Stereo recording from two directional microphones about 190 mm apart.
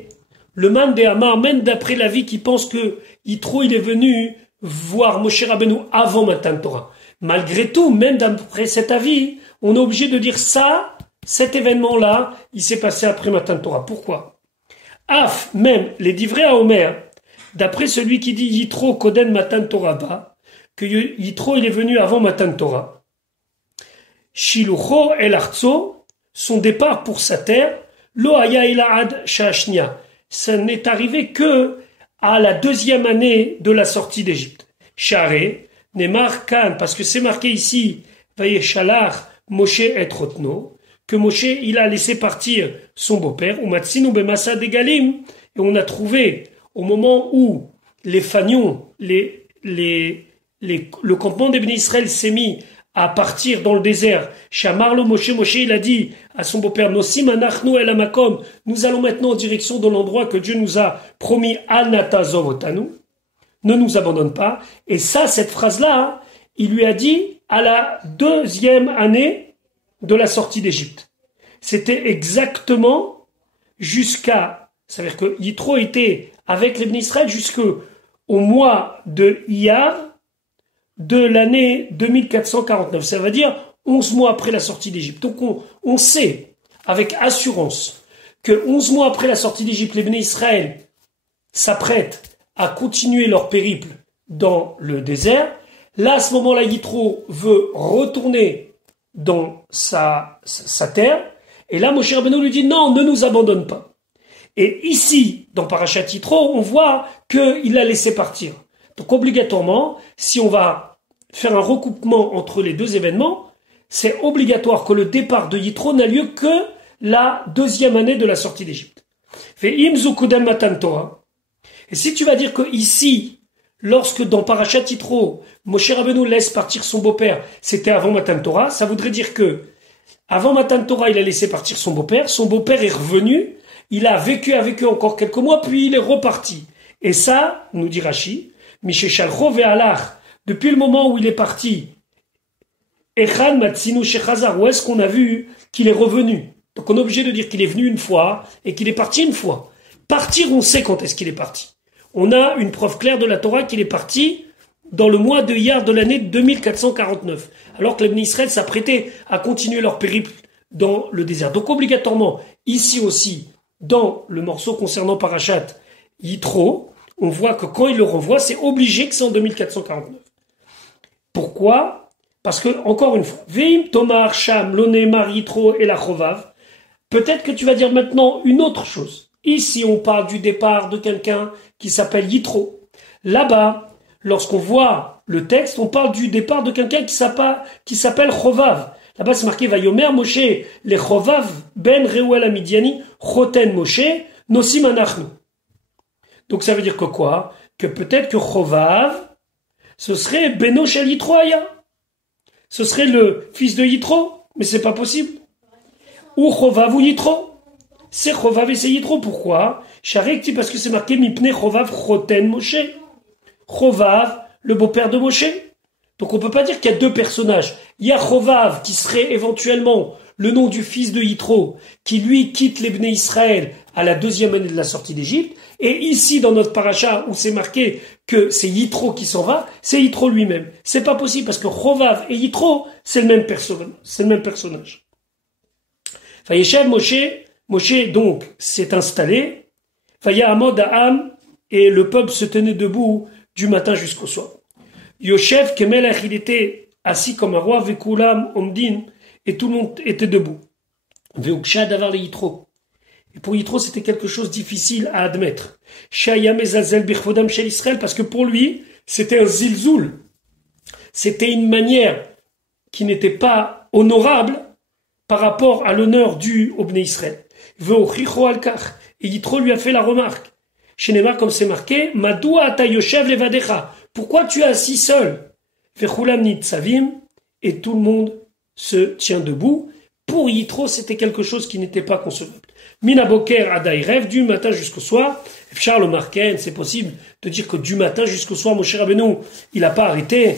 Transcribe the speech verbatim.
Le man de Amar, même d'après l'avis qui pense que Yitro il est venu voir Moshe Rabbeinu avant Matan Torah. Malgré tout, même d'après cet avis, on est obligé de dire ça, cet événement-là, il s'est passé après Matan Torah. Pourquoi? Af, même, les divrei à Omer, d'après celui qui dit Yitro Koden Matan Torah ba, que Yitro il est venu avant Matan Torah. Shilucho el Artso, son départ pour sa terre, Lo haya ila ad shashnia. Ça n'est arrivé que à la deuxième année de la sortie d'Égypte. Charé, Nemar Kan, parce que c'est marqué ici, Vayeshalach Moshe et Rotno, que Moshe il a laissé partir son beau-père, Umatsinu bemasa degalim, et on a trouvé au moment où les fanions, les, les, les, le campement des Bénis Israël s'est mis à partir dans le désert. Shamarlo Moshe, Moshe il a dit à son beau-père, Nosim anachnu el hamakom, nous allons maintenant en direction de l'endroit que Dieu nous a promis, Anata zovotanu, ne nous abandonne pas. Et ça, cette phrase-là, il lui a dit à la deuxième année de la sortie d'Égypte. C'était exactement jusqu'à, ça veut dire que Yitro était avec les Bénis Israël jusqu'au mois de Iyar, de l'année deux mille quatre cent quarante-neuf, ça veut dire onze mois après la sortie d'Égypte. Donc on, on sait avec assurance que onze mois après la sortie d'Égypte, les Bénis Israël s'apprêtent à continuer leur périple dans le désert. Là, à ce moment-là, Yitro veut retourner dans sa, sa terre. Et là, Moshe Rabbeinu lui dit non, ne nous abandonne pas. Et ici, dans Parashat Yitro, on voit qu'il l'a laissé partir. Donc obligatoirement, si on va faire un recoupement entre les deux événements, c'est obligatoire que le départ de Yitro n'a lieu que la deuxième année de la sortie d'Égypte. Et si tu vas dire que ici, lorsque dans Parashat Yitro, Moshe Rabbeinu laisse partir son beau-père, c'était avant Matan Torah, ça voudrait dire que avant Matan Torah, il a laissé partir son beau-père, son beau-père est revenu, il a vécu avec eux encore quelques mois, puis il est reparti. Et ça, nous dit Rashi, Misheshalcho ve'alach, depuis le moment où il est parti, Echan matzinu shechazar, où est-ce qu'on a vu qu'il est revenu? Donc on est obligé de dire qu'il est venu une fois et qu'il est parti une fois. Partir, on sait quand est-ce qu'il est parti. On a une preuve claire de la Torah qu'il est parti dans le mois de Iyar de l'année deux mille quatre cent quarante-neuf, alors que les Bénis Israël s'apprêtaient à continuer leur périple dans le désert. Donc obligatoirement, ici aussi, dans le morceau concernant Parashat Yitro, on voit que quand il le renvoie, c'est obligé que c'est en deux mille quatre cent quarante-neuf. Pourquoi? Parce que, encore une fois, Veim Tomar Sham Lonemar Yitro et la Chovav, peut-être que tu vas dire maintenant une autre chose. Ici, on parle du départ de quelqu'un qui s'appelle Yitro. Là-bas, lorsqu'on voit le texte, on parle du départ de quelqu'un qui s'appelle Chovav. Là-bas, c'est marqué Vayomer Moshe, les Chovav ben Reuel Amidiani, Choten Moshe, Nosim Anachnu. Donc ça veut dire que quoi? Que peut-être que Chovav, ce serait Beno Shel Yitro Aya. Ce serait le fils de Yitro, mais c'est pas possible. Ou Chovav ou Yitro. C'est Chovav et c'est Yitro. Pourquoi? Charekti, parce que c'est marqué Mipne Chovav Choten Moshe. Chovav, le beau-père de Moshe. Donc on peut pas dire qu'il y a deux personnages. Il y a Chovav qui serait éventuellement le nom du fils de Yitro, qui lui quitte les Bnei Israël à la deuxième année de la sortie d'Égypte. Et ici, dans notre paracha, où c'est marqué que c'est Yitro qui s'en va, c'est Yitro lui-même. C'est pas possible, parce que Chovav et Yitro, c'est le même personnage. C'est le même personnage. Vayeshev Moshe, Moshe, donc, s'est installé. Vayahamod Ha'am, et le peuple se tenait debout du matin jusqu'au soir. Yoshev Kemelech, il était assis comme un roi, Vekulam Omdin, et tout le monde était debout. Veuksha Davar le Yitro. Et pour Yitro, c'était quelque chose de difficile à admettre. Parce que pour lui, c'était un zilzoul. C'était une manière qui n'était pas honorable par rapport à l'honneur dû au Bnei Israël. Et Yitro lui a fait la remarque. Chez Neymar, comme c'est marqué, Madoua ata yoshev levadecha. Pourquoi tu es assis seul? Vechulam nitzavim. Et tout le monde se tient debout. Pour Yitro, c'était quelque chose qui n'était pas concevable. Mina boker adairev, du matin jusqu'au soir. Charles Marken, c'est possible de dire que du matin jusqu'au soir, Moshe Rabbeinu, il n'a pas arrêté.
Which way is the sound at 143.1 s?
35° left (ahead or behind).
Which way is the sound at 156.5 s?
40° left (ahead or behind).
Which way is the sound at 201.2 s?
35° left (ahead or behind).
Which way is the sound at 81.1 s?
35° left (ahead or behind).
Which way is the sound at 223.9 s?
35° left (ahead or behind).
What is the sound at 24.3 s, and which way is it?
Speech, 35° left (ahead or behind).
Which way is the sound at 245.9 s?
35° left (ahead or behind).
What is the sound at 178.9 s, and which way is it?
Speech, 30° left (ahead or behind).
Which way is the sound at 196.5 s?
35° left (ahead or behind).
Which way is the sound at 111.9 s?
35° left (ahead or behind).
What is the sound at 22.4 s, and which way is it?
Speech, 35° left (ahead or behind).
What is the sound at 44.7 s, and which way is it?
Speech, 40° left (ahead or behind).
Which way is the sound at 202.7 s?
35° left (ahead or behind).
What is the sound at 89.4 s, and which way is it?
Speech, 25° left (ahead or behind).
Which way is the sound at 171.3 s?
30° left (ahead or behind).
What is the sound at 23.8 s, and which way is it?
Sigh, 35° left (ahead or behind).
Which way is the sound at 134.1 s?
35° left (ahead or behind).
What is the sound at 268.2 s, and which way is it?
Speech, 35° left (ahead or behind).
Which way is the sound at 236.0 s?
35° left (ahead or behind).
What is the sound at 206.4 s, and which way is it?
Speech, 30° left (ahead or behind).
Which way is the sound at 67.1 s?
30° left (ahead or behind).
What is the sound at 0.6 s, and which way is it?
Speech, 35° left (ahead or behind).